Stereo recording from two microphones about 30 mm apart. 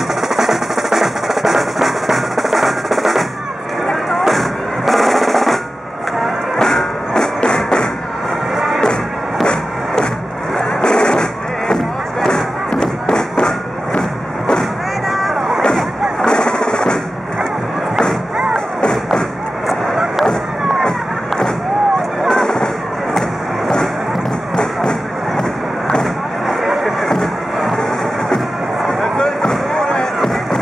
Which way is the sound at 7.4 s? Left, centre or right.
Centre.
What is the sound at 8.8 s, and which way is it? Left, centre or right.
Music, left.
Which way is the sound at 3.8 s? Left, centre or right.
Centre.